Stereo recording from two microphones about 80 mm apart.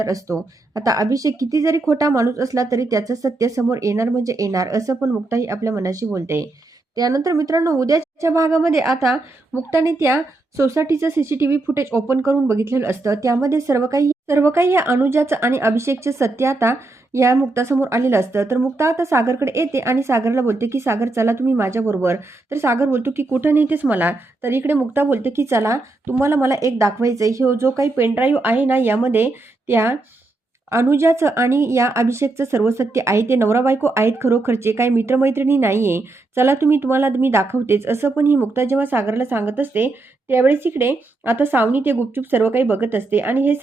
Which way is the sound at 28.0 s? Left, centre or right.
Right.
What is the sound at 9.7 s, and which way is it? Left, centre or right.
A woman's voice, right.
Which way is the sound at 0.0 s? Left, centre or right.
Right.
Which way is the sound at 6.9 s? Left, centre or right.
Right.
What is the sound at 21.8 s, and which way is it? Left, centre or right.
Speech, right.